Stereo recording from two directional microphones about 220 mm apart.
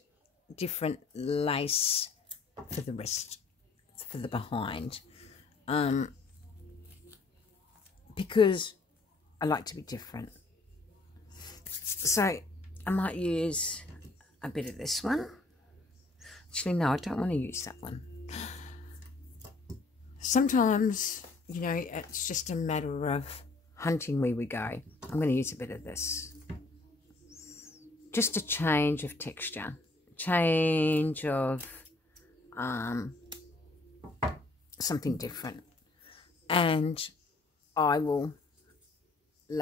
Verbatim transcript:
different lace for the rest, for the behind, um, because I like to be different. So I might use a bit of this one. Actually, no, I don't want to use that one. Sometimes, you know, it's just a matter of hunting where we go. I'm going to use a bit of this. Just a change of texture. Change of um, something different. And I will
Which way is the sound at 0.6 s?
30° left (ahead or behind).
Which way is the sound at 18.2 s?
30° left (ahead or behind).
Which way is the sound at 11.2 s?
20° left (ahead or behind).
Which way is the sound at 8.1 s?
20° left (ahead or behind).